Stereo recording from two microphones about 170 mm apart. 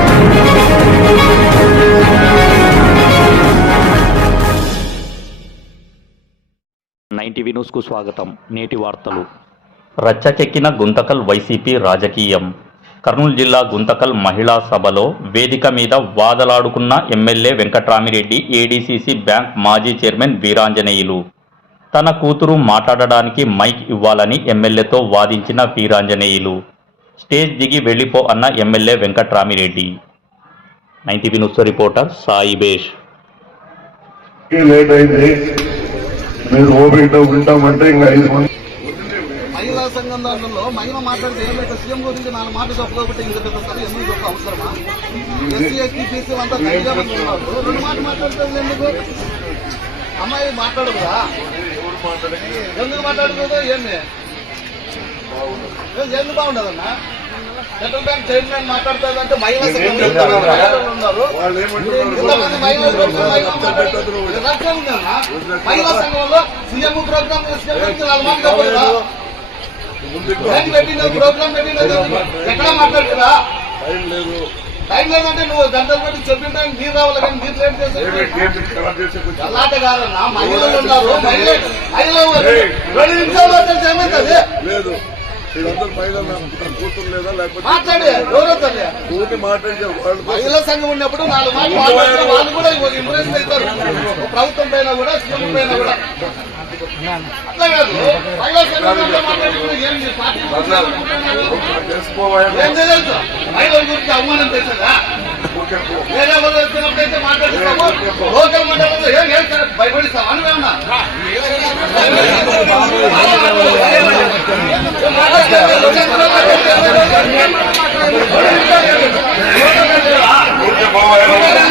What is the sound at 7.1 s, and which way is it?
Speech, 75° left (ahead or behind).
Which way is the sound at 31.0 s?
20° left (ahead or behind).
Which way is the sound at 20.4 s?
15° left (ahead or behind).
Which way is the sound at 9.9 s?
15° left (ahead or behind).